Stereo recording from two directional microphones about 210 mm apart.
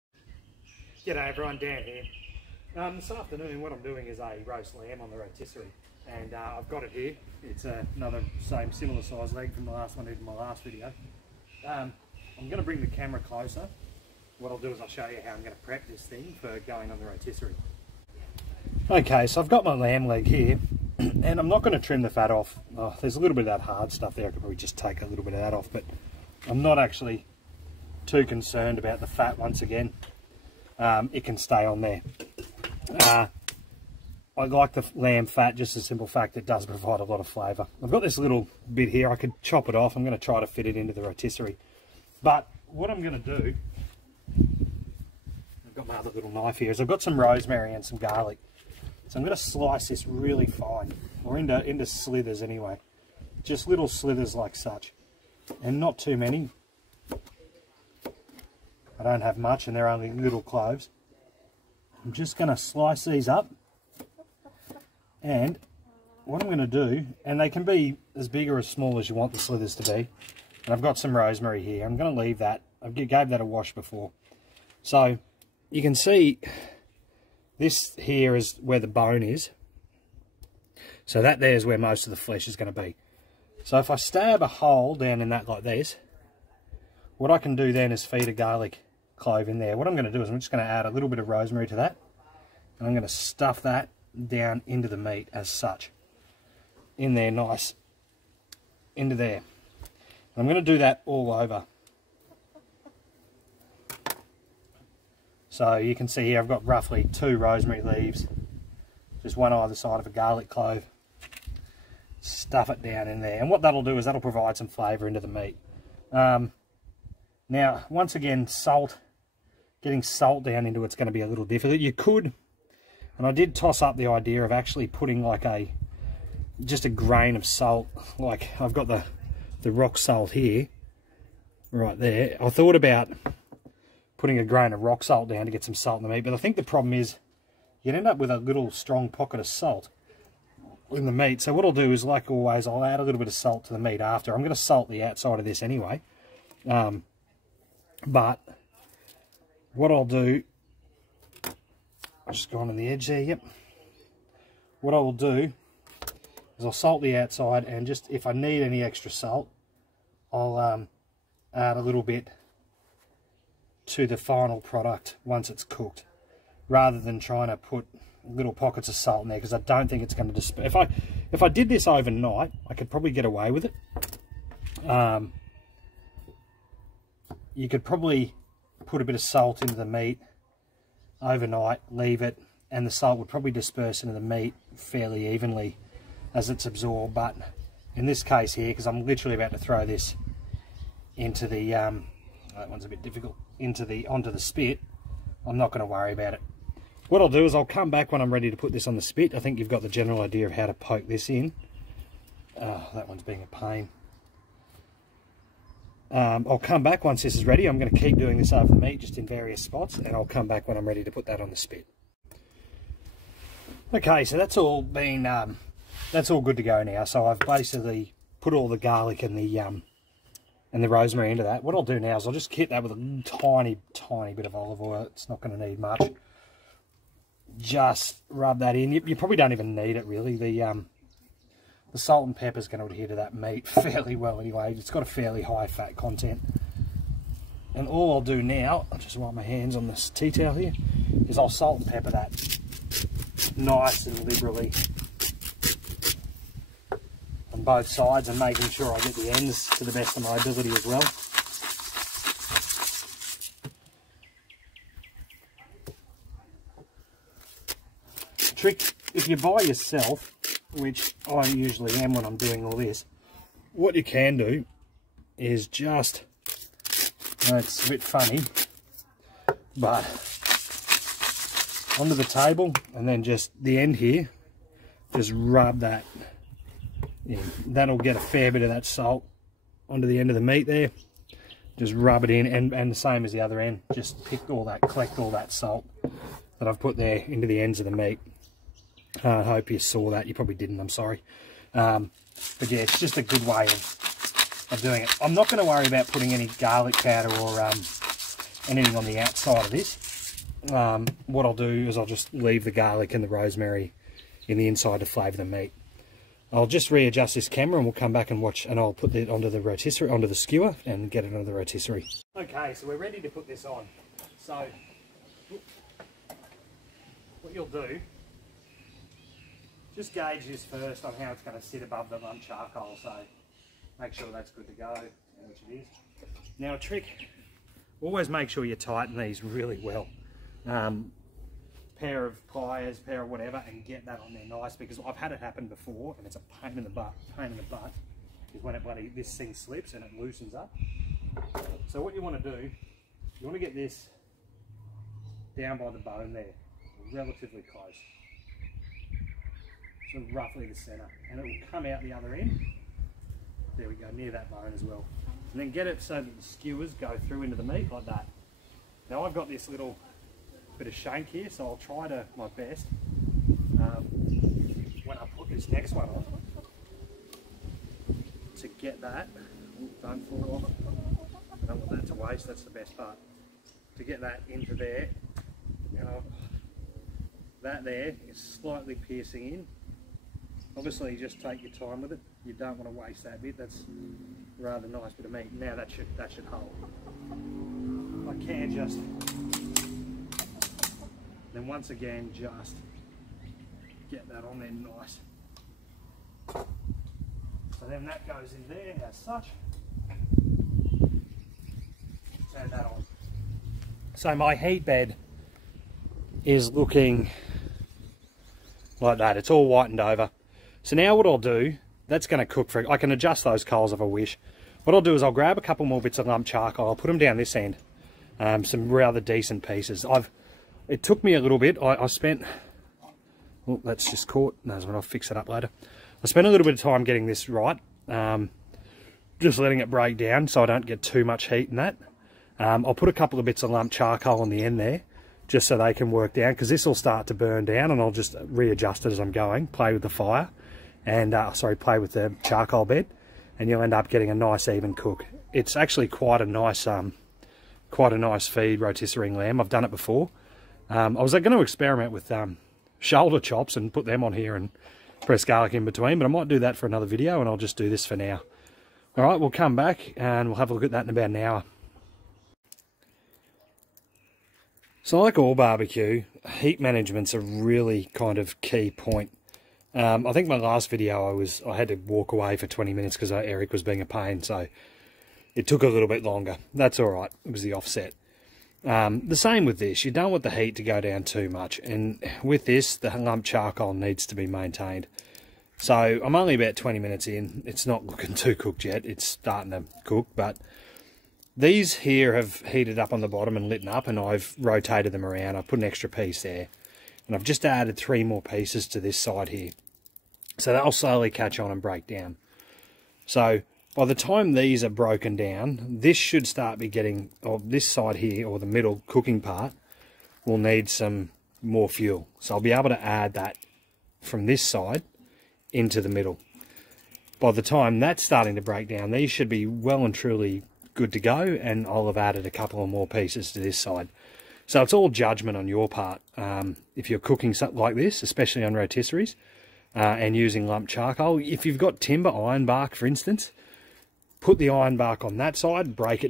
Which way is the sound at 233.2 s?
20° left (ahead or behind).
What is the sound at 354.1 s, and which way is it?
Speech, 15° right (ahead or behind).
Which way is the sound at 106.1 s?
20° left (ahead or behind).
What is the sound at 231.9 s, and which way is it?
Speech, 25° left (ahead or behind).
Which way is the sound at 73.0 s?
30° left (ahead or behind).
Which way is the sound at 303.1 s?
45° left (ahead or behind).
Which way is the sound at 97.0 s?
30° left (ahead or behind).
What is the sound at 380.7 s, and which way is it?
Speech, 5° right (ahead or behind).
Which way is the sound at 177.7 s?
20° left (ahead or behind).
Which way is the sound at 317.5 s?
10° right (ahead or behind).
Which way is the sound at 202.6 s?
30° left (ahead or behind).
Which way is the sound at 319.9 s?
10° right (ahead or behind).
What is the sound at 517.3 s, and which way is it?
Speech, centre (ahead or behind).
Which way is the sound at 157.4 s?
20° left (ahead or behind).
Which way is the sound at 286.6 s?
20° left (ahead or behind).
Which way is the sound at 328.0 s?
Centre (ahead or behind).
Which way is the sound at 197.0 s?
35° left (ahead or behind).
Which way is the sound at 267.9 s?
20° left (ahead or behind).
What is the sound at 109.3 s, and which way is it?
Speech, 20° left (ahead or behind).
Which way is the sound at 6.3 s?
10° right (ahead or behind).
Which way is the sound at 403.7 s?
Centre (ahead or behind).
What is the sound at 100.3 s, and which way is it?
Speech, 25° left (ahead or behind).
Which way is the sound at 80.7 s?
45° left (ahead or behind).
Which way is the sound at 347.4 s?
10° right (ahead or behind).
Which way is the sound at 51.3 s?
15° left (ahead or behind).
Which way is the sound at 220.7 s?
35° left (ahead or behind).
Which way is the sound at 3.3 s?
10° right (ahead or behind).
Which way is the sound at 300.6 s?
30° left (ahead or behind).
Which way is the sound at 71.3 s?
25° left (ahead or behind).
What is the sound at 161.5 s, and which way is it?
Speech, 20° left (ahead or behind).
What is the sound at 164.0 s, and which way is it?
Speech, 25° left (ahead or behind).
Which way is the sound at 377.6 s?
10° right (ahead or behind).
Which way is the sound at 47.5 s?
20° left (ahead or behind).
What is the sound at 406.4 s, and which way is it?
Speech, 20° right (ahead or behind).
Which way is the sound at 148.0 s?
40° left (ahead or behind).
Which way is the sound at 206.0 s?
40° left (ahead or behind).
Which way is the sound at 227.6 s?
25° left (ahead or behind).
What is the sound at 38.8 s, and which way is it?
Speech, 40° left (ahead or behind).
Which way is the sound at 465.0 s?
5° left (ahead or behind).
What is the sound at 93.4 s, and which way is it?
Speech, 15° left (ahead or behind).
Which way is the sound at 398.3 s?
Centre (ahead or behind).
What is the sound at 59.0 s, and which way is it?
Speech, 15° left (ahead or behind).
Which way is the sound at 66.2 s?
15° left (ahead or behind).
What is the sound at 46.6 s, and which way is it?
Speech, 30° left (ahead or behind).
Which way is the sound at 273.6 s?
45° left (ahead or behind).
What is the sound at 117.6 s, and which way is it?
Speech, 15° left (ahead or behind).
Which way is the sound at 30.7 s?
30° left (ahead or behind).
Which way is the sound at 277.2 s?
35° left (ahead or behind).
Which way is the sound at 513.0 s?
5° left (ahead or behind).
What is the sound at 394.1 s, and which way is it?
Speech, 10° right (ahead or behind).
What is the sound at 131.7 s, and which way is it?
Speech, 40° left (ahead or behind).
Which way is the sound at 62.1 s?
15° left (ahead or behind).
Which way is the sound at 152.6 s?
35° left (ahead or behind).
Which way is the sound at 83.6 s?
20° left (ahead or behind).